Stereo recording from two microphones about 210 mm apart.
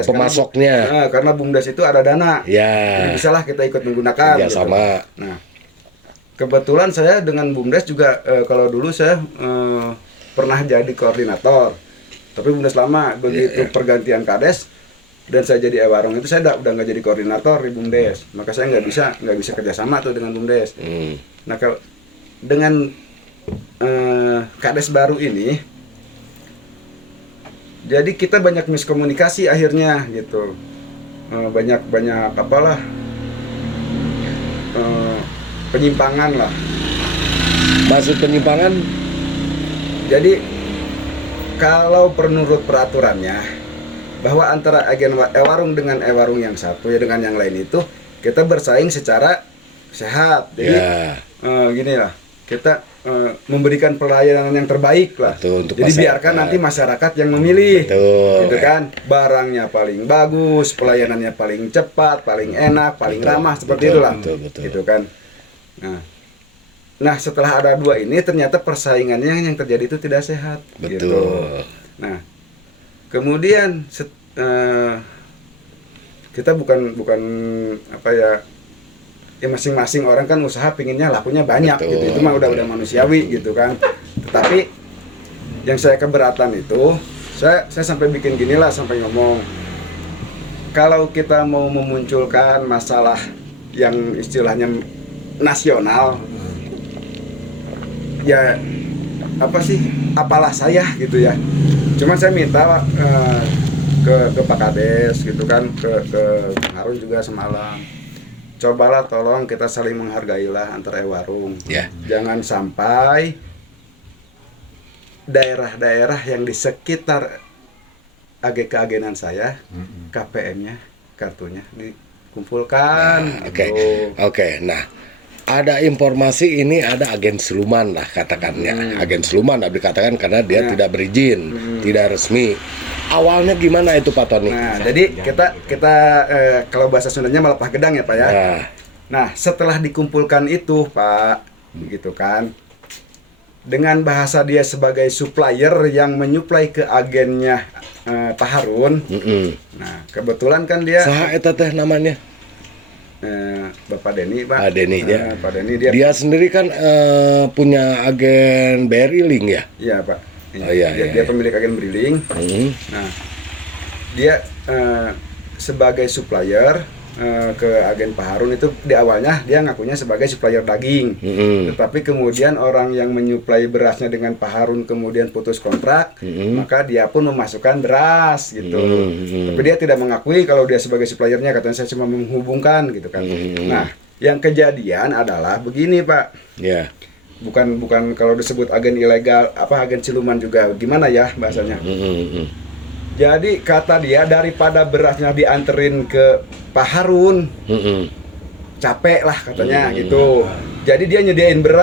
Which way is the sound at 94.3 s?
55° left (ahead or behind).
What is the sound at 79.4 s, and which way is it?
Speech, 50° left (ahead or behind).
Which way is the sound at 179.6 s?
50° left (ahead or behind).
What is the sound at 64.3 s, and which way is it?
Speech, 40° right (ahead or behind).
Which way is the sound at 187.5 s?
50° left (ahead or behind).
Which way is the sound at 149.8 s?
50° left (ahead or behind).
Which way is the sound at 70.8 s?
40° right (ahead or behind).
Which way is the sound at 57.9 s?
40° right (ahead or behind).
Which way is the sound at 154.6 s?
40° right (ahead or behind).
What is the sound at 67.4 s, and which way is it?
Speech, 50° left (ahead or behind).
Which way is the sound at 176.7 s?
55° left (ahead or behind).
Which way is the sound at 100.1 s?
50° left (ahead or behind).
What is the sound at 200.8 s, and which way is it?
A man's voice, 50° left (ahead or behind).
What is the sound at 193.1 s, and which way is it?
A man's voice, 50° left (ahead or behind).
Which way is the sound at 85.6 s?
50° left (ahead or behind).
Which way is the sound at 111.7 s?
40° right (ahead or behind).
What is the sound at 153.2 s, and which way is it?
Speech, 55° left (ahead or behind).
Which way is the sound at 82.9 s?
50° left (ahead or behind).